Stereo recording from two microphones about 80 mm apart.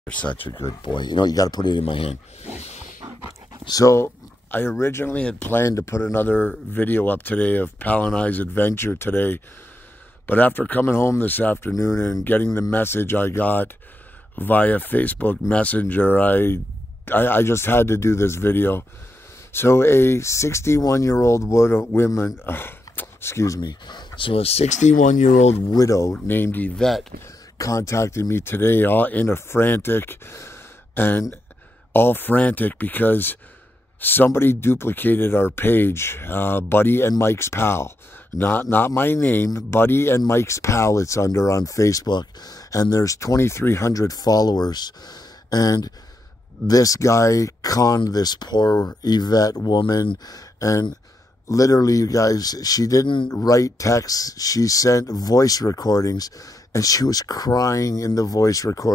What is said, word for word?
You're such a good boy. You know, you got to put it in my hand. So I originally had planned to put another video up today of Pal and I's adventure today. But after coming home this afternoon and getting the message I got via Facebook Messenger, I, I, I just had to do this video. So a sixty-one-year-old woman, uh, excuse me. So a sixty-one-year-old widow named Yvette contacted me today, all in a frantic, and all frantic because somebody duplicated our page, uh, Buddy and Mike's Pal. Not not my name, Buddy and Mike's Pal it's under on Facebook. And there's twenty-three hundred followers. And this guy conned this poor Yvette woman. And literally, you guys, she didn't write texts. She sent voice recordings. And she was crying in the voice recording.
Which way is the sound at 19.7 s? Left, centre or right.
Left.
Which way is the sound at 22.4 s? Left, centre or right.
Left.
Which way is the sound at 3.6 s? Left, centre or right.
Left.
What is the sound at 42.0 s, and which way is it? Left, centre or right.
Speech, left.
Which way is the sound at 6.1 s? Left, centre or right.
Left.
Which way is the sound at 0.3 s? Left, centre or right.
Left.